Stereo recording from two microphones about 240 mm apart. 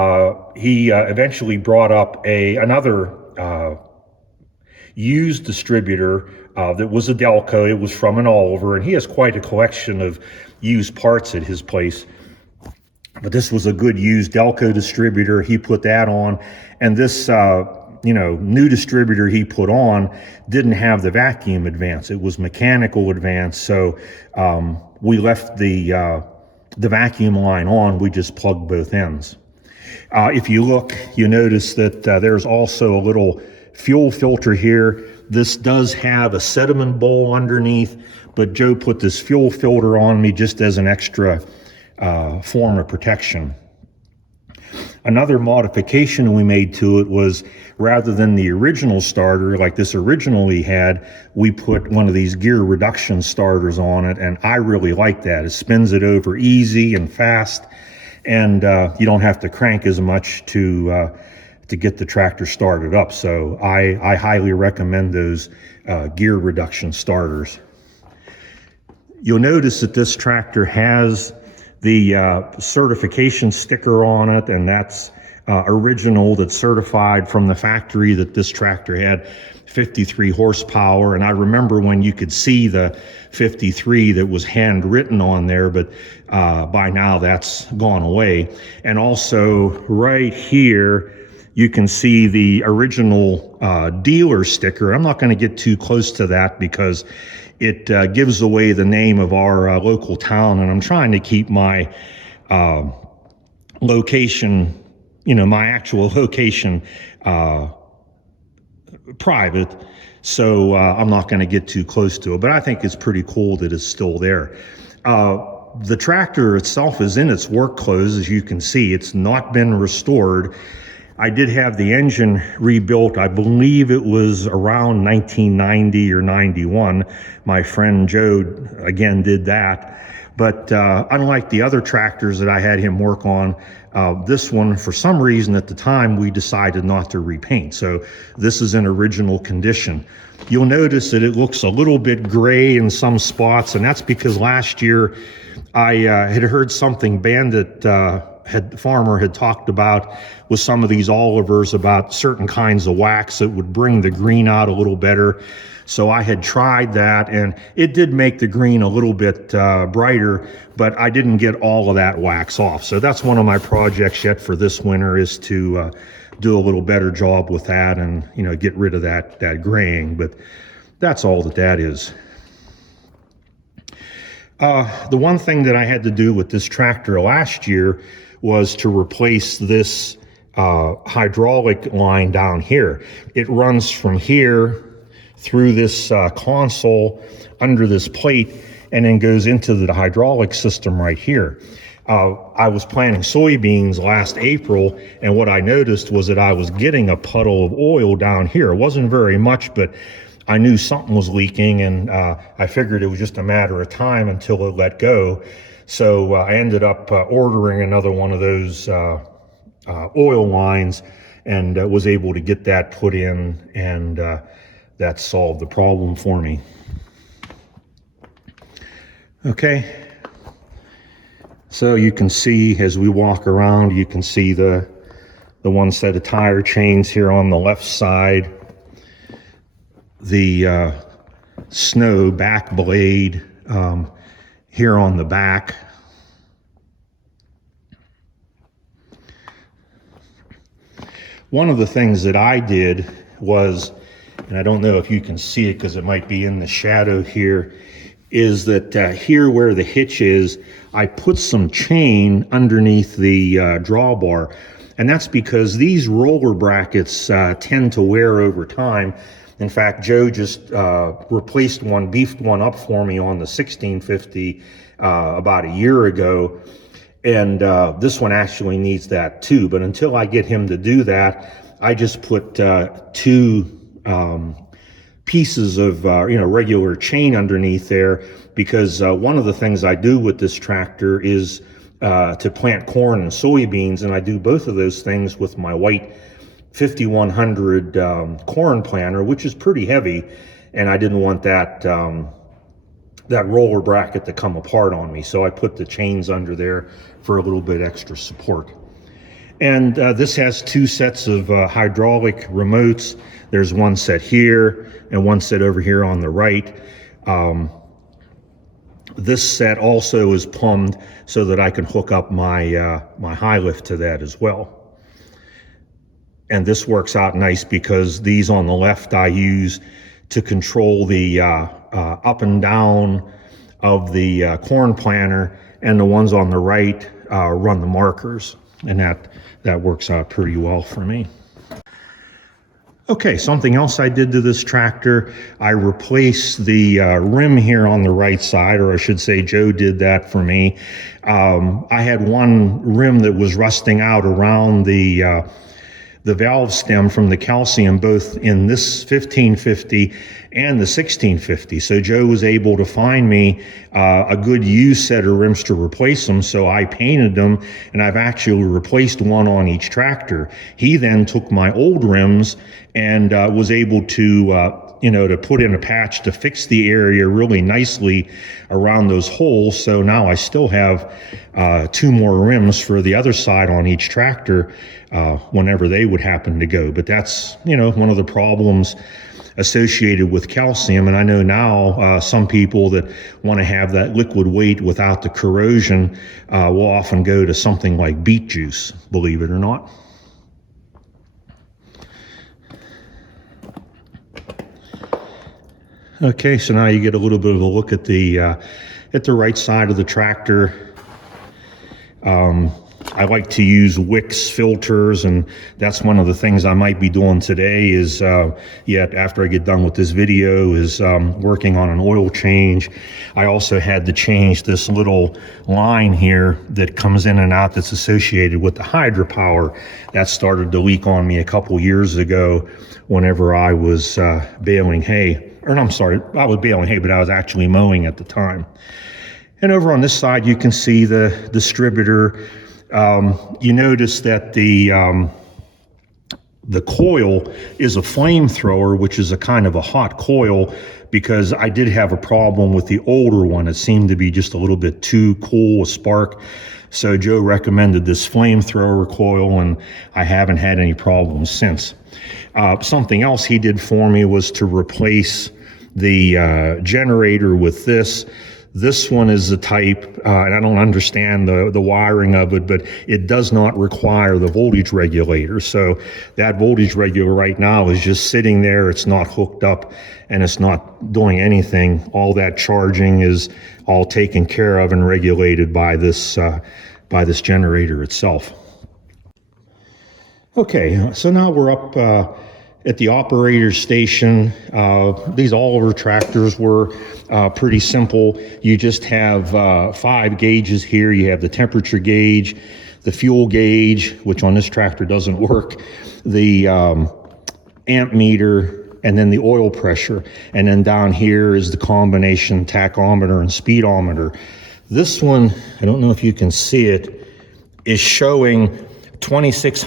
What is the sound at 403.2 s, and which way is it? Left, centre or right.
Speech, right.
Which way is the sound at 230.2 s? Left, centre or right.
Centre.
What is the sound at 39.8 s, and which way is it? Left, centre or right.
Speech, left.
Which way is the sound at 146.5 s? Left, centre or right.
Left.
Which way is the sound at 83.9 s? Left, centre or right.
Left.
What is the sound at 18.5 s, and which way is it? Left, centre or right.
Speech, centre.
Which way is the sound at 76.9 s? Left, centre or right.
Left.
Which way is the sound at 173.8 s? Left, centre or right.
Centre.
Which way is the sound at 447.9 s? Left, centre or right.
Right.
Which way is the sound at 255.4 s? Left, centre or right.
Centre.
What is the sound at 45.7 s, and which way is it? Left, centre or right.
Speech, centre.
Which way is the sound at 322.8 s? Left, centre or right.
Left.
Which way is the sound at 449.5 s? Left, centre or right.
Right.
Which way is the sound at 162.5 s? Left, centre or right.
Centre.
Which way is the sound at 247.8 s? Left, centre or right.
Centre.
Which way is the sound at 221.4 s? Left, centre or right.
Centre.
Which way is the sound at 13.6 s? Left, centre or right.
Centre.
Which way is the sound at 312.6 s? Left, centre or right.
Centre.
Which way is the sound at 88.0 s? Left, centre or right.
Left.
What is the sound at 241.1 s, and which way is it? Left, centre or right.
Speech, centre.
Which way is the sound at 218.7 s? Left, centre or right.
Centre.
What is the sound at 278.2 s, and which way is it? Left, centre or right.
Speech, centre.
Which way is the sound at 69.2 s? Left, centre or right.
Centre.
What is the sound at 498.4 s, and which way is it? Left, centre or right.
Speech, left.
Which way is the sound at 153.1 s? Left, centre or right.
Centre.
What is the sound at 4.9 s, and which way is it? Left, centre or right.
Speech, centre.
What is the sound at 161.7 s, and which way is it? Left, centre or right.
A man's voice, centre.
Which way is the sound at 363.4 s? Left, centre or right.
Centre.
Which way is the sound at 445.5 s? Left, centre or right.
Left.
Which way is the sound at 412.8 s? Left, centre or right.
Centre.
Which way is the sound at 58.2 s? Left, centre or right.
Centre.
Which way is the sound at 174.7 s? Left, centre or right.
Centre.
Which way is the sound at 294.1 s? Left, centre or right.
Centre.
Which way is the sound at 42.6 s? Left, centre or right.
Centre.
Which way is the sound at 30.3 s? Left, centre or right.
Centre.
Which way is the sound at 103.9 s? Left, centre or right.
Right.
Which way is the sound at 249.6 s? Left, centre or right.
Centre.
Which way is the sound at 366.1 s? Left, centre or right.
Centre.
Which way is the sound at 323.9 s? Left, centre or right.
Centre.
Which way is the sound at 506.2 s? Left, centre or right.
Centre.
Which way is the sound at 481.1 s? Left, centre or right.
Centre.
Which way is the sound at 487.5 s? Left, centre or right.
Centre.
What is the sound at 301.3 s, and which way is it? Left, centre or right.
Speech, centre.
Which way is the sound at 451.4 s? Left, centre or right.
Right.